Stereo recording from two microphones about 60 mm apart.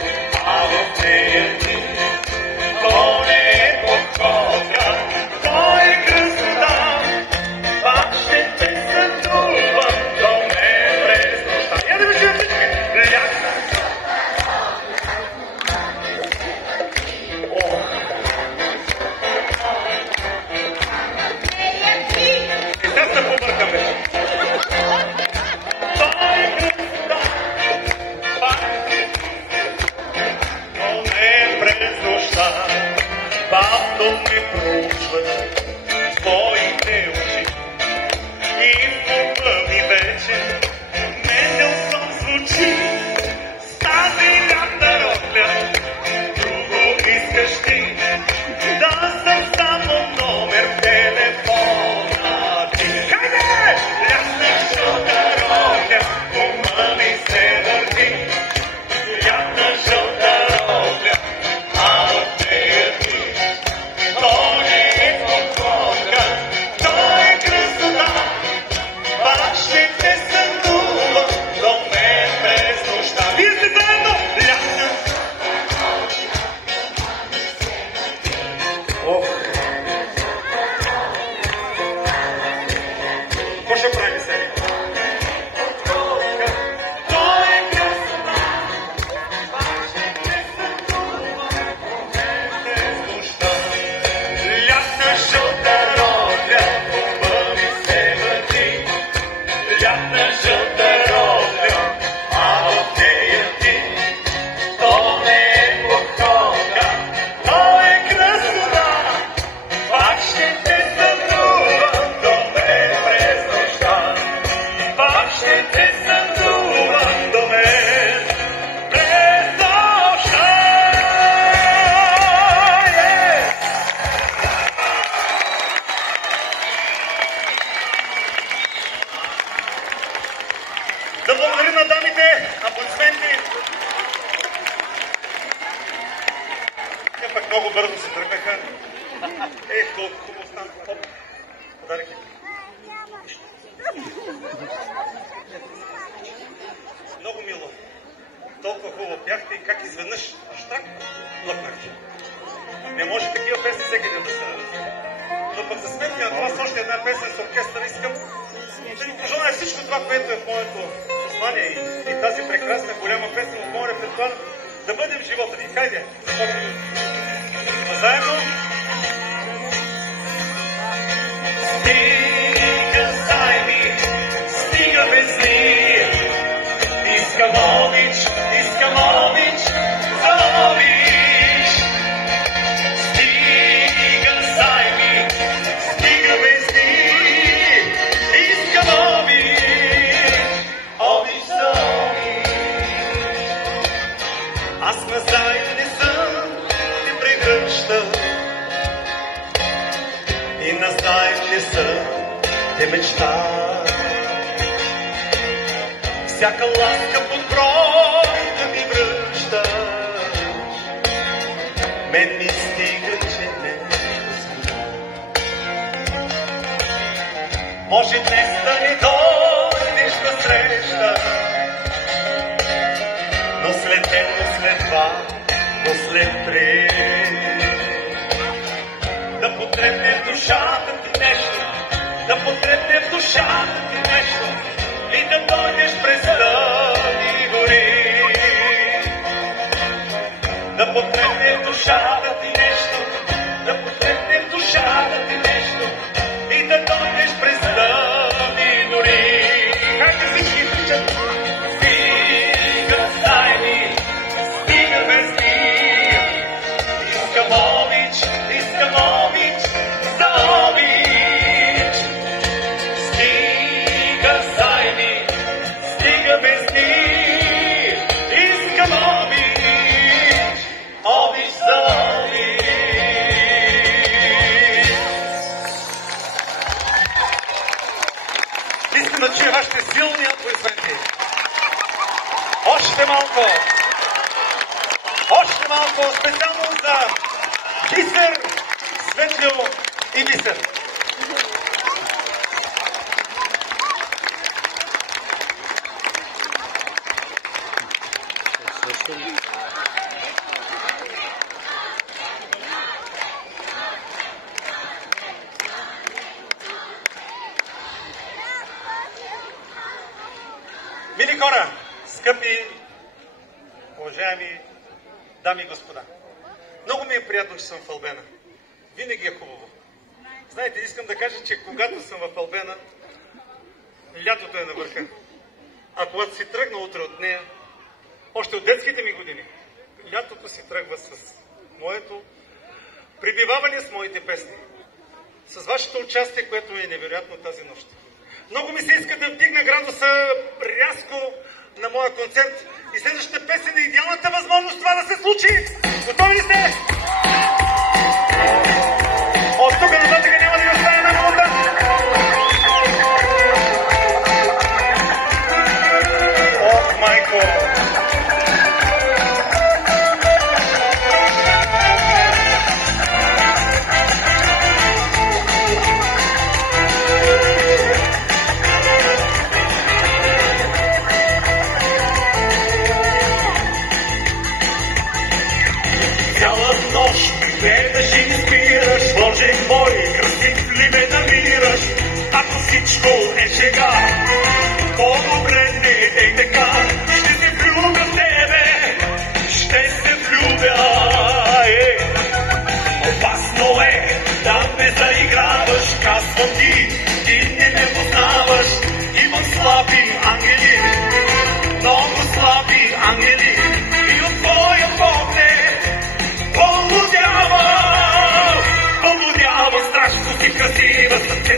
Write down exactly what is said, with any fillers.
Bavno mi prošle svojite oči i poplni veće mene u svom zvuči stavi ljata roklja drugo iskaš ti da sam samo nomer telefona ti hajde! Ljata žota roklja umani se vrti ljata žota roklja a od te ti Да благодарим на дамите, аплодисменти. Те пък много бързо се тръгнаха. Ех, колко хубаво стана. Оп, подаръки. Много мило. Толкова хубаво пяхте и как изведнъж щак лъкнахте. Не може такива песни всеки ден да се радят. Но пък за сметка на това с още една песен с оркестър искам да ни пожелая всичко това, което е в моето послание и, и тази прекрасна голяма песен от моя репертуар да бъдем в живота ни. Хайде, започваме. Заедно. Стига займи, стига безли, искам обич, искам обич, за обич. Стига займи, стига безли, искам обич, обич за обич. Аз на заедно не съм те прегръщал и на заедно не съм те мечтал. Всяка ласка под брой да ми връщаш, мен ми стига, че не Може днес да не дойдеш на среща, но след ден, но след два, но след три, да потрепне в душата ти нещо, да потрепне в душата ти нещо и да дойдеш през тъмни гори. Да потрепне в душата ти нещо, да потрепне в душата ти нещо и да дойдеш през тъмни гори. Хайде всички включат! Стига тайни, стига без мир. Искам обич, искам обич, за обич. Стига тайни, стига без мир. Искам обич, обич за обич. Искам да чуя вашите силни аплодисменти. Още малко. Още малко. Специално за Бисер, Светлио и Бисер. Мили хора, скъпи, уважаеми дами и господа, много ми е приятно, че съм в Албена. Винаги е хубаво. Знаете, искам да кажа, че когато съм в Албена, лятото е на върха. А когато си тръгна утре от нея, още от детските ми години, лятото си тръгва с моето прибиваване с моите песни. С вашето участие, което е невероятно тази нощ. Много ми се иска да вдигна градуса рязко на моя концерт и следващата песен е идеалната възможност това да се случи. Готови ли сте? От тук нататък няма да ви оставя на минута. Ох, майко! Гледаш и не спираш, Боже мой, красив ли ме намираш? Ако всичко е шега, по-добре не е така. Ще се влюбя в тебе, ще се влюбя. Е. Опасно е да ме заиграваш, казвам ти, ти не ме познаваш. Имам слаби ангели, много слаби ангели и от твоя поглед полудява, полудява, страшно си красива.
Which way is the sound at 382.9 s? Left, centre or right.
Right.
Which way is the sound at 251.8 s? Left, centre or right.
Right.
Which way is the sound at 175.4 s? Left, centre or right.
Right.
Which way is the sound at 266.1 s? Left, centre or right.
Right.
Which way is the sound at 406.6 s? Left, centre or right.
Right.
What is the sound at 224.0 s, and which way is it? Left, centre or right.
Music, right.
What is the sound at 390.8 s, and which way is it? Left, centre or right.
Music, right.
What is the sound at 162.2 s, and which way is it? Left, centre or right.
Speech, right.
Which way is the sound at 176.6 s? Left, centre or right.
Right.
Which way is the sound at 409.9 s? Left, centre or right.
Right.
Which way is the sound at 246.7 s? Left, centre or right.
Right.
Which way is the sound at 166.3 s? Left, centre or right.
Right.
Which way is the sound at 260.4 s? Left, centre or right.
Right.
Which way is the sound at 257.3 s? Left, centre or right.
Right.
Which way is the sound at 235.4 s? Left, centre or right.
Right.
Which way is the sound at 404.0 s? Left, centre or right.
Right.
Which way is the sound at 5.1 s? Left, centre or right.
Right.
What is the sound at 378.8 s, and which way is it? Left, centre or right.
Music, right.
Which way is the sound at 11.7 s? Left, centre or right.
Right.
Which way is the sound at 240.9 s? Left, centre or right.
Right.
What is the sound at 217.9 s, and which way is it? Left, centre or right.
Music, right.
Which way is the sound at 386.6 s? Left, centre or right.
Right.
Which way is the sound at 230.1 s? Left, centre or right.
Right.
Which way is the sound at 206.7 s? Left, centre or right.
Right.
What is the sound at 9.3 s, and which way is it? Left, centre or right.
Music, left.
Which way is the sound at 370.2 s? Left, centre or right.
Right.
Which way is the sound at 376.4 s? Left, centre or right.
Right.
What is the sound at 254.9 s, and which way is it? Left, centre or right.
Music, left.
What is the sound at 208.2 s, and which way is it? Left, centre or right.
Music, right.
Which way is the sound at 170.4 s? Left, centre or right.
Right.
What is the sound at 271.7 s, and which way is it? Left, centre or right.
Music, right.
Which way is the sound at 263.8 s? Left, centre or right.
Right.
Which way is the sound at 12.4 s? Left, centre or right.
Left.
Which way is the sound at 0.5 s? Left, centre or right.
Right.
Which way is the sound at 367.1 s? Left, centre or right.
Right.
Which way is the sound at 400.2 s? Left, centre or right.
Right.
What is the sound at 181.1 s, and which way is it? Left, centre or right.
Music, left.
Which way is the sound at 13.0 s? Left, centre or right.
Left.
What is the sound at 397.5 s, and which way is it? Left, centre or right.
Music, right.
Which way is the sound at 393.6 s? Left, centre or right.
Right.